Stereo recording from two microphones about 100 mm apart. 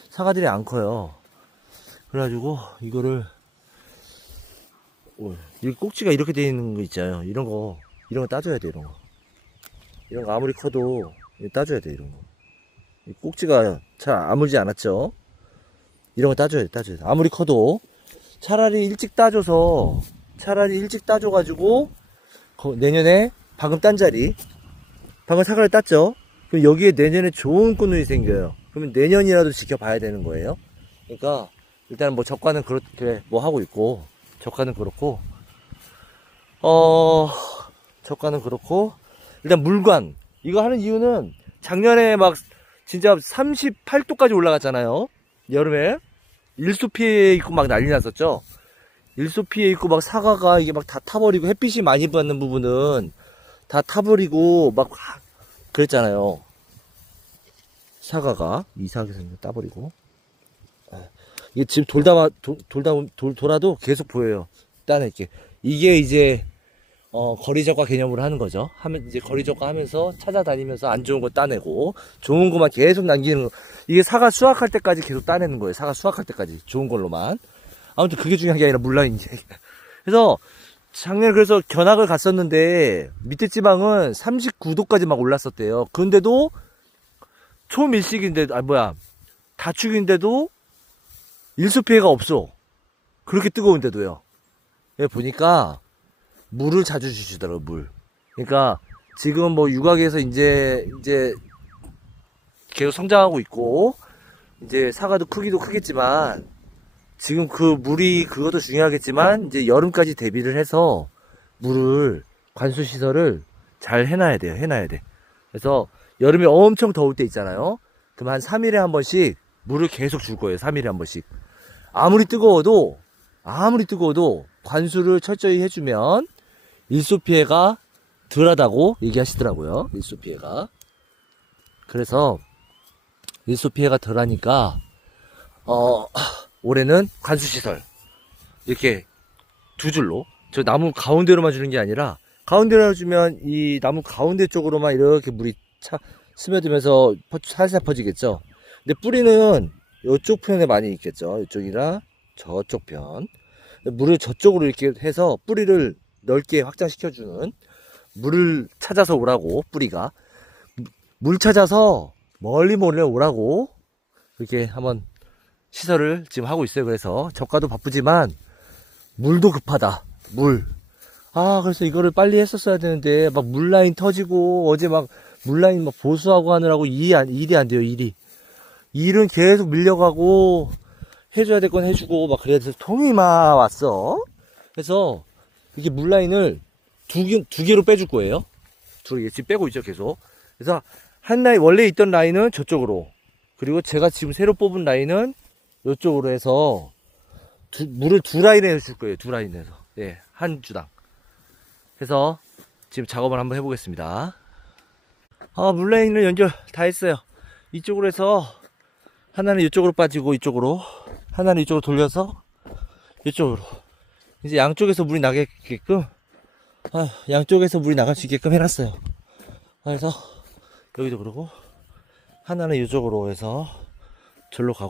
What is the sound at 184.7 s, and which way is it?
Speech, 70° right (ahead or behind).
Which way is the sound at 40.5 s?
Centre (ahead or behind).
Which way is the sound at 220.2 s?
55° right (ahead or behind).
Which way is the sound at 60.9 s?
45° right (ahead or behind).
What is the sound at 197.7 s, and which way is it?
Speech, 50° right (ahead or behind).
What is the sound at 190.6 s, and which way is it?
Speech, 30° right (ahead or behind).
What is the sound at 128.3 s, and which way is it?
Speech, 90° right.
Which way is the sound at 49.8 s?
30° right (ahead or behind).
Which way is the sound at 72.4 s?
55° right (ahead or behind).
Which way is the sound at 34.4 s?
15° right (ahead or behind).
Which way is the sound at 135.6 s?
40° right (ahead or behind).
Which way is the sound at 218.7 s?
65° right (ahead or behind).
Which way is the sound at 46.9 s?
5° right (ahead or behind).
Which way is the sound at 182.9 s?
50° right (ahead or behind).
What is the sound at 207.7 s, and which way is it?
Speech, 10° left (ahead or behind).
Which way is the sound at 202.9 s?
5° right (ahead or behind).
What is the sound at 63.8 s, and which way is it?
Speech, 35° right (ahead or behind).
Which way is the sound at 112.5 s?
20° right (ahead or behind).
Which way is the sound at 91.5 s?
35° right (ahead or behind).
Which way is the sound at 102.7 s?
10° right (ahead or behind).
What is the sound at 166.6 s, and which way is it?
Speech, 15° right (ahead or behind).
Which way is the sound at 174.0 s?
40° right (ahead or behind).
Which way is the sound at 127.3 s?
55° right (ahead or behind).